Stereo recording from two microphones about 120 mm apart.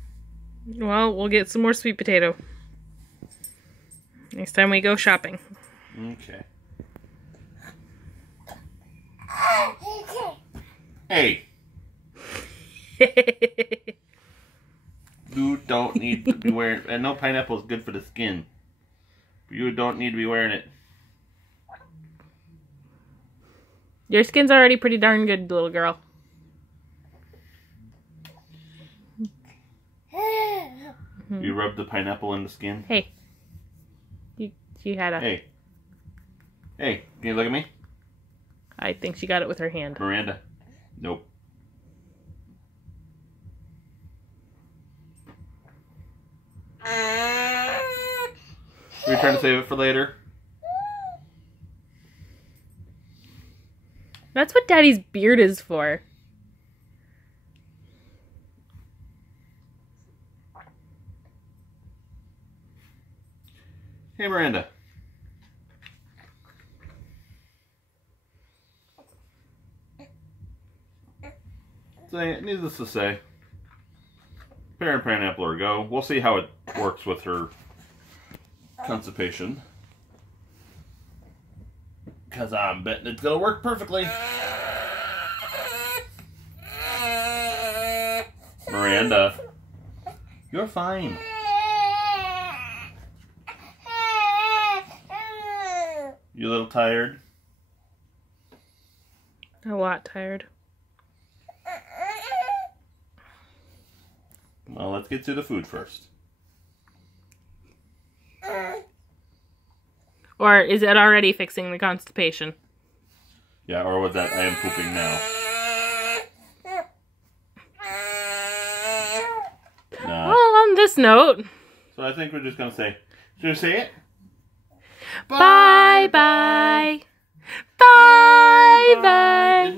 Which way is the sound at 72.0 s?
10° right (ahead or behind).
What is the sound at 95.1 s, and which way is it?
Babbling, 10° left (ahead or behind).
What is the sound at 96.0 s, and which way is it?
Babbling, 10° right (ahead or behind).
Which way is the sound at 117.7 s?
20° left (ahead or behind).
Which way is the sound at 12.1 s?
Centre (ahead or behind).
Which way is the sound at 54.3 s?
5° right (ahead or behind).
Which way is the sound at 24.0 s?
15° right (ahead or behind).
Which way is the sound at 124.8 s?
Centre (ahead or behind).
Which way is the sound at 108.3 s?
25° left (ahead or behind).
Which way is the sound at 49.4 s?
15° right (ahead or behind).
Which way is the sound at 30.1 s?
20° left (ahead or behind).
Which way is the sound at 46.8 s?
20° left (ahead or behind).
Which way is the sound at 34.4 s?
15° right (ahead or behind).